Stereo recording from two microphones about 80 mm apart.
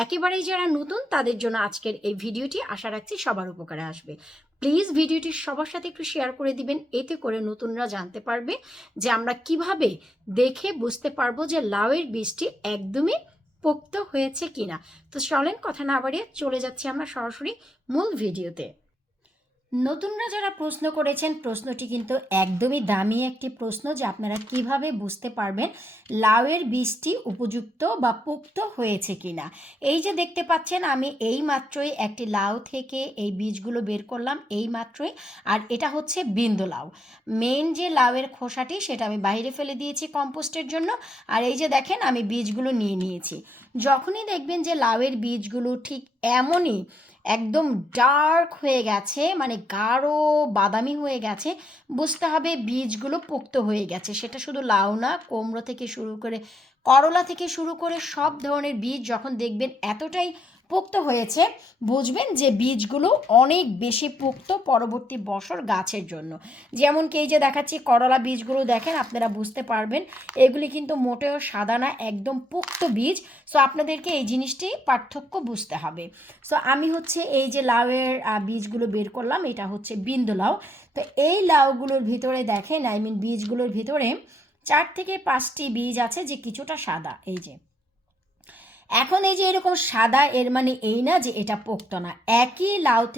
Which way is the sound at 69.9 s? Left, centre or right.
Right.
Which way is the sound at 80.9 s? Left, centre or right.
Right.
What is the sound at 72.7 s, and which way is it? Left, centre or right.
A woman's voice, right.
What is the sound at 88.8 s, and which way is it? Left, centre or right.
A woman's voice, right.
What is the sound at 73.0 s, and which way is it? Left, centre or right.
A woman's voice, centre.